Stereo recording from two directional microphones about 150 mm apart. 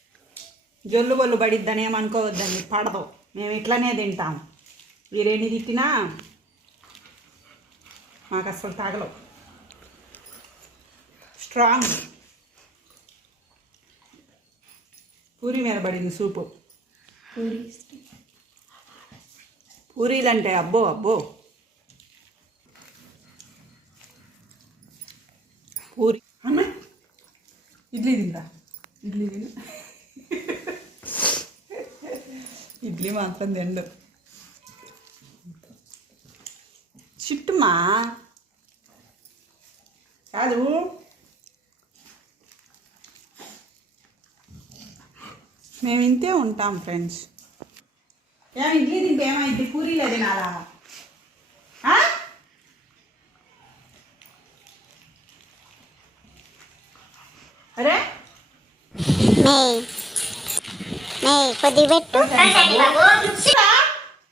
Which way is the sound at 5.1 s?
20° right (ahead or behind).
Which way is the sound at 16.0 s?
45° right (ahead or behind).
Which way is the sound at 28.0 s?
20° right (ahead or behind).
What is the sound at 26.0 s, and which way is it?
Speech, 45° right (ahead or behind).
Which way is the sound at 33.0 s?
45° right (ahead or behind).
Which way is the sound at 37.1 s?
35° right (ahead or behind).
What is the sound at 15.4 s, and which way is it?
Speech, 25° right (ahead or behind).